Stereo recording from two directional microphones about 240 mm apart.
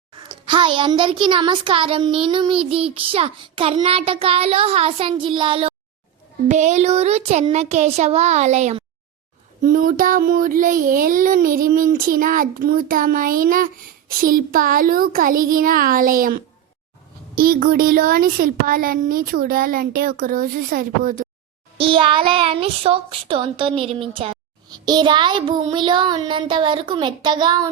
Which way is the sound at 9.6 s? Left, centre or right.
Right.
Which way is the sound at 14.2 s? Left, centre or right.
Right.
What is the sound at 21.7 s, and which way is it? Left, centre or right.
A child's voice, right.